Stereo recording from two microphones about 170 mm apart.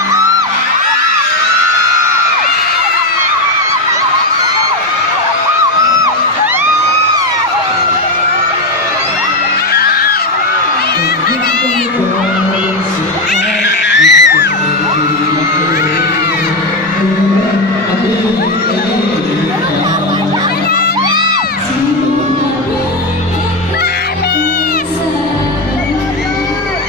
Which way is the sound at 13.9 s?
90° left.